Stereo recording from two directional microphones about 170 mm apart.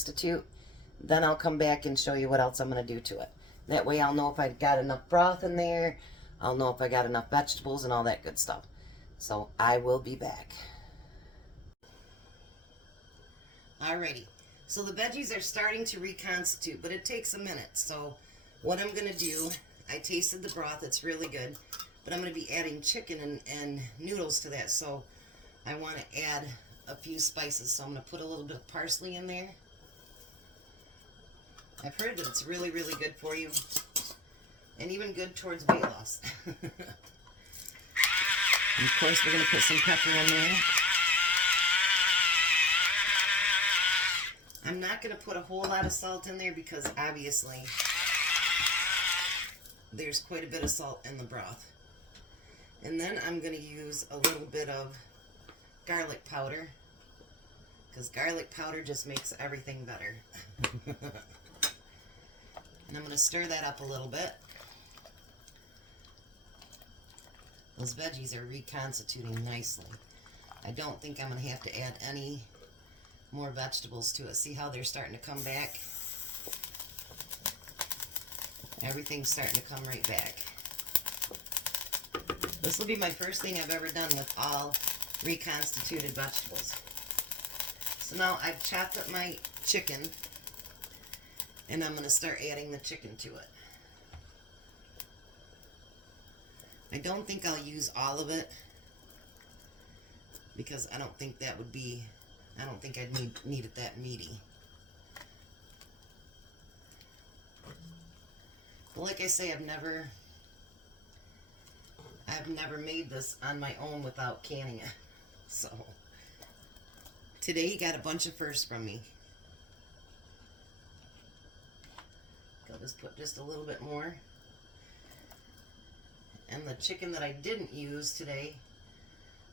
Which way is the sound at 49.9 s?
50° right (ahead or behind).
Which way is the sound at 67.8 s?
45° right (ahead or behind).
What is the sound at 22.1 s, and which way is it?
Speech, 50° right (ahead or behind).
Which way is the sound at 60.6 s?
5° right (ahead or behind).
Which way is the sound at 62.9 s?
45° right (ahead or behind).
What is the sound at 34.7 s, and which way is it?
Speech, 50° right (ahead or behind).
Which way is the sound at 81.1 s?
5° left (ahead or behind).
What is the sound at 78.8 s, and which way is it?
Speech, 45° right (ahead or behind).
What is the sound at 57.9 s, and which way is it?
Speech, 50° right (ahead or behind).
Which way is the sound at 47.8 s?
5° left (ahead or behind).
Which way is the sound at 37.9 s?
10° left (ahead or behind).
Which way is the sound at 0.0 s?
25° left (ahead or behind).